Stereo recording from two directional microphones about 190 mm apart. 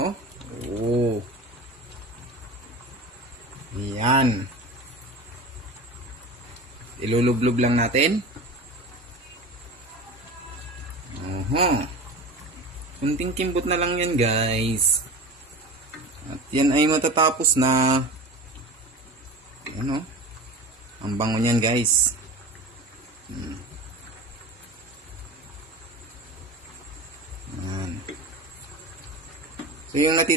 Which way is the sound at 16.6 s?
20° right (ahead or behind).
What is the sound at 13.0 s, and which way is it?
Speech, 30° right (ahead or behind).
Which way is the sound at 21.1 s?
20° right (ahead or behind).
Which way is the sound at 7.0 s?
30° right (ahead or behind).